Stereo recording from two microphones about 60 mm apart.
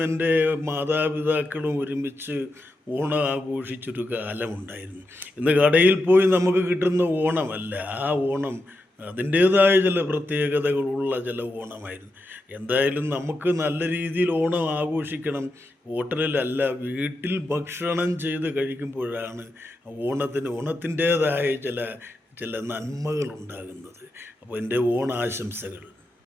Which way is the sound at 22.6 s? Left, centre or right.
Right.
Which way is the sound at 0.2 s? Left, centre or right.
Right.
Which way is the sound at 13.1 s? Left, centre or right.
Right.